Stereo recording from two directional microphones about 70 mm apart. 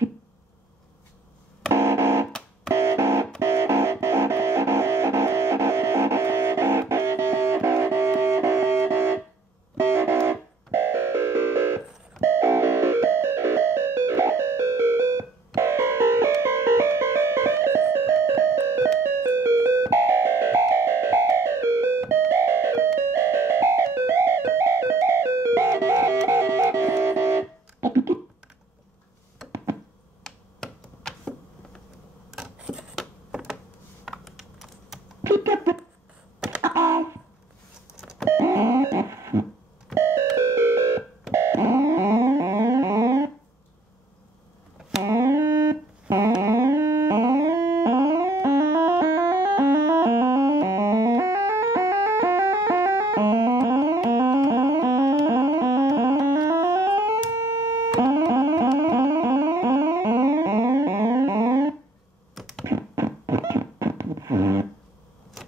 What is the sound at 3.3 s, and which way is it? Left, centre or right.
Music, right.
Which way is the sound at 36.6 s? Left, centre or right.
Right.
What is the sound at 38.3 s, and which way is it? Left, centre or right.
Music, right.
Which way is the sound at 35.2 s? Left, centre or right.
Right.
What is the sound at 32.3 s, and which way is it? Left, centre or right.
Scissors, centre.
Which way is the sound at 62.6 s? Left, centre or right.
Right.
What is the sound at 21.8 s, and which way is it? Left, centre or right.
Music, right.